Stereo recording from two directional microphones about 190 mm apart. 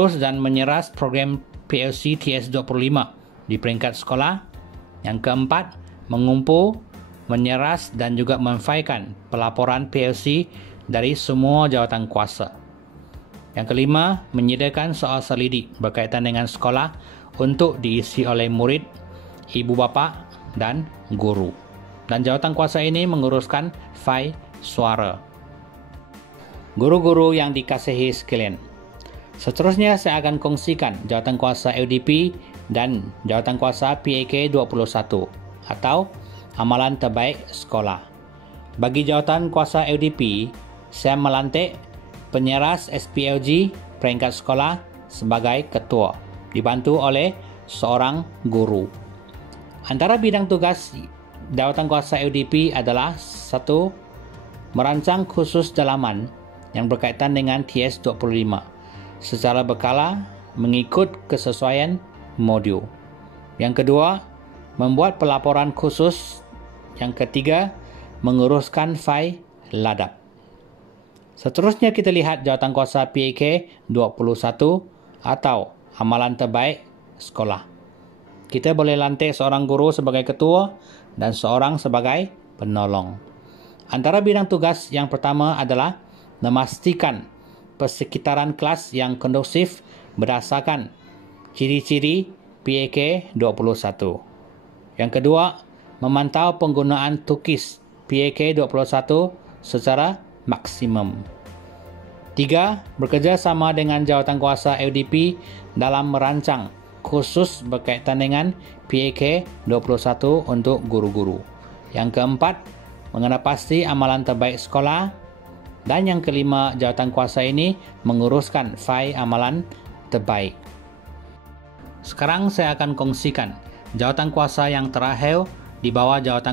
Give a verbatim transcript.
dan menyeras program P L C T S dua puluh lima di peringkat sekolah. Yang keempat, mengumpul, menyeras dan juga menfailkan pelaporan P L C dari semua jawatan kuasa. Yang kelima, menyediakan soal selidik berkaitan dengan sekolah untuk diisi oleh murid, ibu bapa dan guru. Dan jawatan kuasa ini menguruskan fail suara. Guru-guru yang dikasihi sekalian, seterusnya saya akan kongsikan jawatan kuasa L D P dan jawatan kuasa P A K dua puluh satu atau amalan terbaik sekolah. Bagi jawatan kuasa L D P, saya melantik penyeras S P L G peringkat sekolah sebagai ketua, dibantu oleh seorang guru. Antara bidang tugas jawatan kuasa L D P adalah satu. Merancang khusus dalaman yang berkaitan dengan T S dua puluh lima secara berkala mengikut kesesuaian modul. Yang kedua, membuat pelaporan khusus. Yang ketiga, menguruskan fail ladap. Seterusnya kita lihat jawatan kuasa P A K dua puluh satu atau amalan terbaik sekolah. Kita boleh lantik seorang guru sebagai ketua dan seorang sebagai penolong. Antara bidang tugas yang pertama adalah memastikan persekitaran kelas yang kondusif berdasarkan ciri-ciri P A K dua puluh satu. Yang kedua, memantau penggunaan tukis P A K dua puluh satu secara maksimum. Tiga, bekerjasama dengan jawatan kuasa L D P dalam merancang khusus berkaitan dengan P A K dua puluh satu untuk guru-guru. Yang keempat, mengenapasti amalan terbaik sekolah. Dan yang kelima, jawatan kuasa ini menguruskan fail amalan terbaik. Sekarang saya akan kongsikan jawatan kuasa yang terakhir di bawah jawatan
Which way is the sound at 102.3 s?
35° right (ahead or behind).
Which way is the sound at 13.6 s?
45° right (ahead or behind).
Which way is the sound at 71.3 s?
35° right (ahead or behind).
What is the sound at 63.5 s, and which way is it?
Speech, 40° right (ahead or behind).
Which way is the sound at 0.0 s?
40° right (ahead or behind).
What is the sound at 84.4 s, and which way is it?
A man's voice, 35° right (ahead or behind).